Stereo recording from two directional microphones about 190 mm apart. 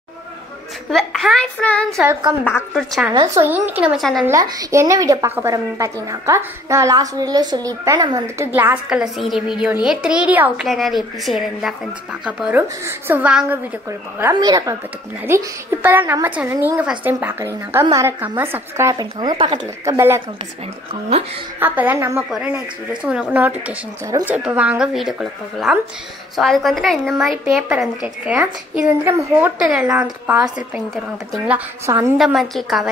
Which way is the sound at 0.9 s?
Centre (ahead or behind).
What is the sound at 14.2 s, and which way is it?
A woman's voice, 20° right (ahead or behind).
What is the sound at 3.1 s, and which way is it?
A woman's voice, 15° right (ahead or behind).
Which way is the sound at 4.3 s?
15° right (ahead or behind).